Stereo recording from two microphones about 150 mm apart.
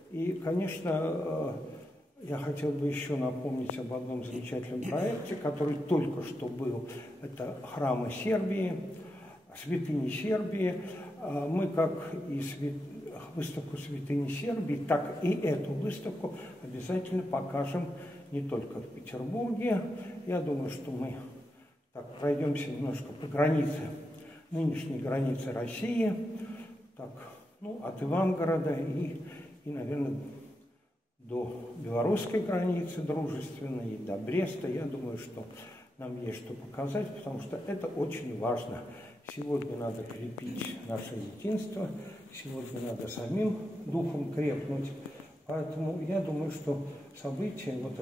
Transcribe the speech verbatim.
И, конечно, я хотел бы еще напомнить об одном замечательном проекте, который только что был. Это храмы Сербии, святыни Сербии. Мы, как и свят... выставку святыни Сербии, так и эту выставку обязательно покажем не только в Петербурге. Я думаю, что мы так пройдемся немножко по границе, нынешней границе России, так, ну, от Ивангорода и, и, наверное, до белорусской границы дружественной, до Бреста. Я думаю, что нам есть что показать, потому что это очень важно. Сегодня надо крепить наше единство, сегодня надо самим духом крепнуть. Поэтому я думаю, что события вот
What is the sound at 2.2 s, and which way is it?
Speech, 15° left (ahead or behind).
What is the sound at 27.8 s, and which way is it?
A man's voice, 10° left (ahead or behind).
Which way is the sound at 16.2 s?
10° left (ahead or behind).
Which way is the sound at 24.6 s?
10° left (ahead or behind).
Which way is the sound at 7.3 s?
15° left (ahead or behind).